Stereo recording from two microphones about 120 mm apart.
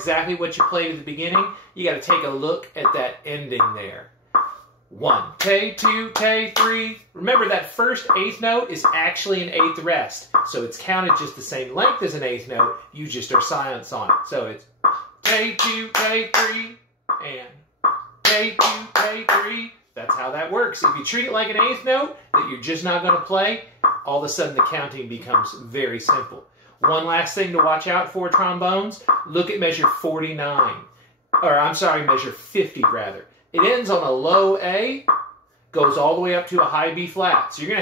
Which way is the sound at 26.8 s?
20° left (ahead or behind).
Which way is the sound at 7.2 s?
15° left (ahead or behind).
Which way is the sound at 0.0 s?
20° left (ahead or behind).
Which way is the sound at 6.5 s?
30° left (ahead or behind).